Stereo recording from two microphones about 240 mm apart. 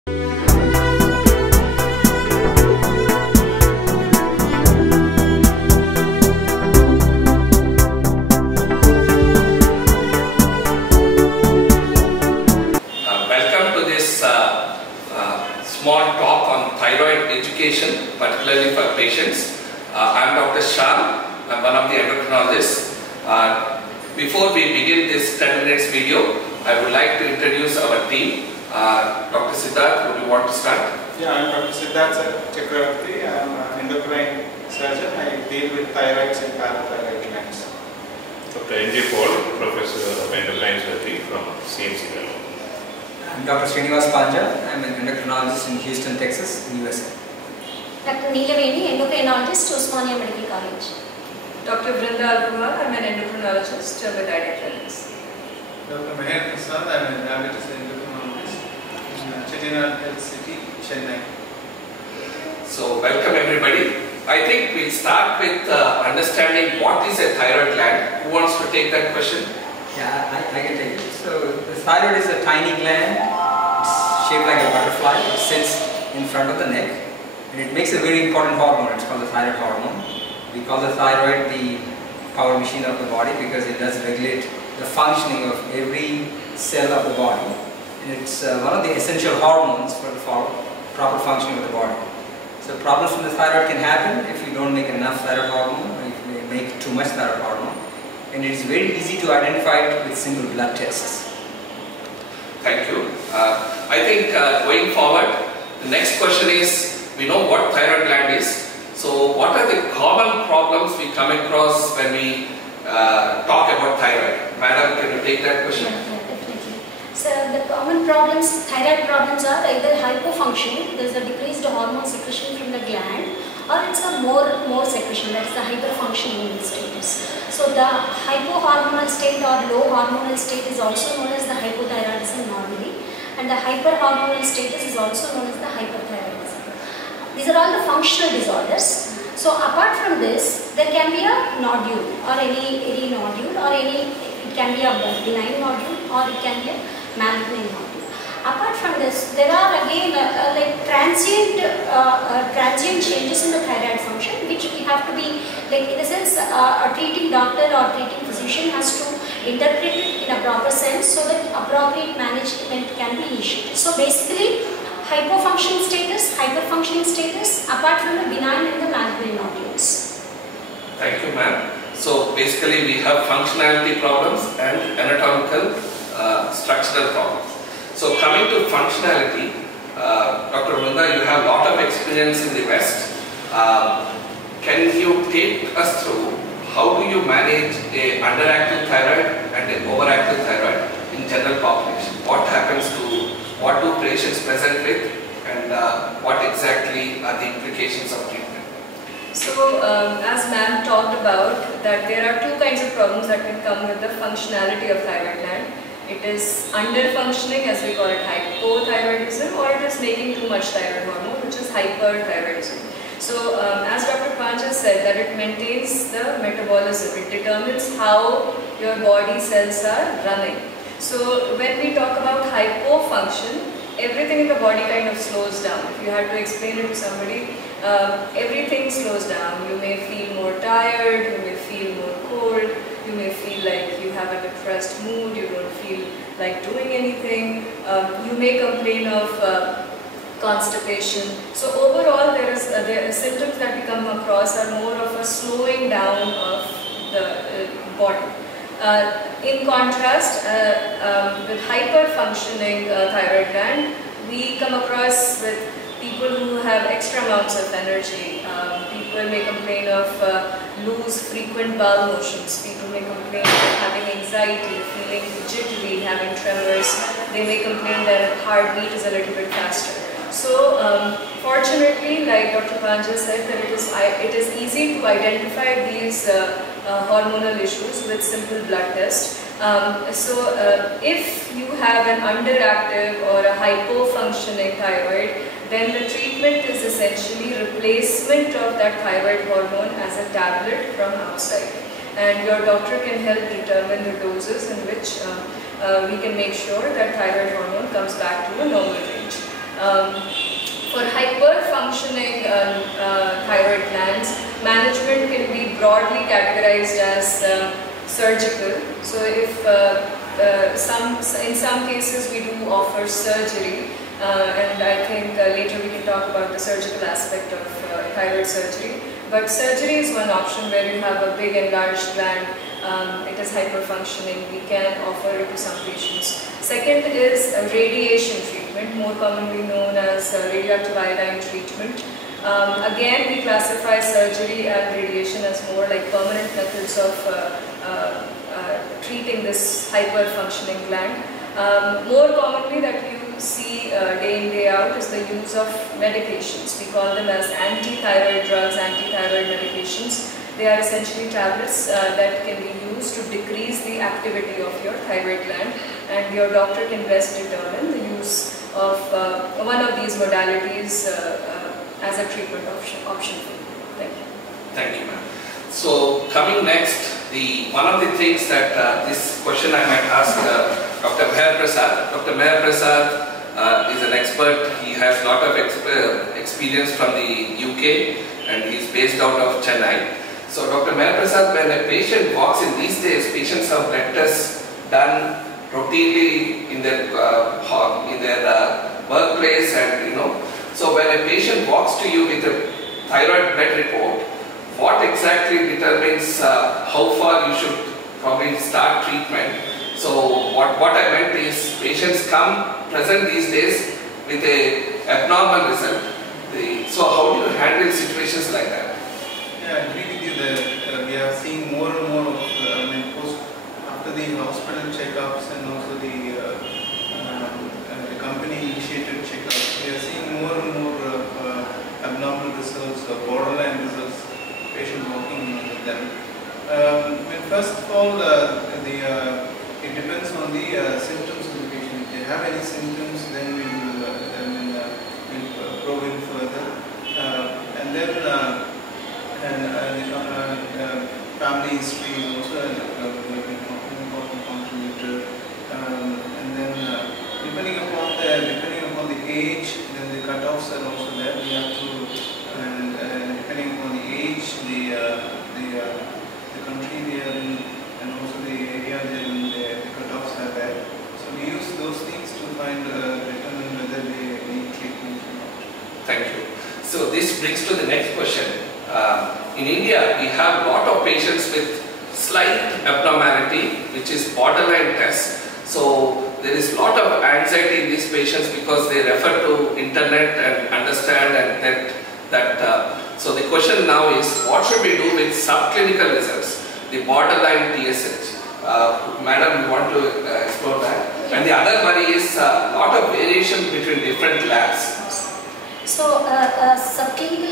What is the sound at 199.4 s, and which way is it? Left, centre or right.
A woman's voice, centre.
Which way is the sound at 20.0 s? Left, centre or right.
Centre.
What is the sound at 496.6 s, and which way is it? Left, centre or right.
A man's voice, centre.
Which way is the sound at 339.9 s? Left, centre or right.
Centre.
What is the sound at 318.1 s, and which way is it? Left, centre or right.
A woman's voice, centre.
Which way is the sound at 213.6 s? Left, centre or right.
Centre.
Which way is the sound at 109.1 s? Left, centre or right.
Left.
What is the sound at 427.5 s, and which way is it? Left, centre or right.
A man's voice, centre.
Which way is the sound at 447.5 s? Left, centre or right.
Centre.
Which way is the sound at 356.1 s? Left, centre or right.
Centre.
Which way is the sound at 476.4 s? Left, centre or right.
Centre.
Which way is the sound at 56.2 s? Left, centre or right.
Centre.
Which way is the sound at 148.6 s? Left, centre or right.
Centre.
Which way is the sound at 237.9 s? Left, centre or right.
Centre.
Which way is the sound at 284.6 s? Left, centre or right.
Centre.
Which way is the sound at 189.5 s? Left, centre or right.
Centre.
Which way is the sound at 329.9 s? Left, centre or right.
Centre.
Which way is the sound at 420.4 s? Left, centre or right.
Centre.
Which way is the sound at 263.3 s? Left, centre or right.
Centre.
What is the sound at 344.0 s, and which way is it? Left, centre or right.
A woman's voice, centre.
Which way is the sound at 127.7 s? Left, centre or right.
Centre.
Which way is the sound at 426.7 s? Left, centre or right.
Centre.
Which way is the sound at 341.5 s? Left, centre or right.
Centre.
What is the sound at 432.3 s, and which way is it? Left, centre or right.
Speech, centre.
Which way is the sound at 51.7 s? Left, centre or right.
Centre.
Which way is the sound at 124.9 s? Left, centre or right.
Centre.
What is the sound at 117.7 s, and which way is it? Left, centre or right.
A man's voice, centre.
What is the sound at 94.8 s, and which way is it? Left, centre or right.
A man's voice, centre.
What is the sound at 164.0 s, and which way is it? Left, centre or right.
A woman's voice, centre.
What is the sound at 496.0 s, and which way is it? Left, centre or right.
A man's voice, centre.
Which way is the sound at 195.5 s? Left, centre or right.
Centre.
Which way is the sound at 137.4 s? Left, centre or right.
Centre.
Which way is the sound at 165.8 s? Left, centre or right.
Centre.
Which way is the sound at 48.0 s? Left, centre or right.
Centre.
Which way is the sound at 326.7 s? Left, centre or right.
Centre.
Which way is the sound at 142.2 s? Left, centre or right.
Centre.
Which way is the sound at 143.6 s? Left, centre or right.
Centre.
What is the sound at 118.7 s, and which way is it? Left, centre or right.
A woman's voice, centre.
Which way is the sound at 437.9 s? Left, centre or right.
Centre.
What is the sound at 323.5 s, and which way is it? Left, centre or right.
Speech, centre.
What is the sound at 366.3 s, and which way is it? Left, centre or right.
A man's voice, centre.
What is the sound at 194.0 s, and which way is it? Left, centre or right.
A man's voice, centre.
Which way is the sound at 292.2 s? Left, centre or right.
Centre.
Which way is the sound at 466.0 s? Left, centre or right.
Centre.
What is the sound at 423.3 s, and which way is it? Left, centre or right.
A man's voice, centre.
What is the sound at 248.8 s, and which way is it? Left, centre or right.
A woman's voice, centre.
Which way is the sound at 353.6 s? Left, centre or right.
Centre.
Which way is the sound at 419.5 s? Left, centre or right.
Centre.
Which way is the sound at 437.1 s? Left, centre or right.
Centre.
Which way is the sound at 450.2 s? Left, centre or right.
Centre.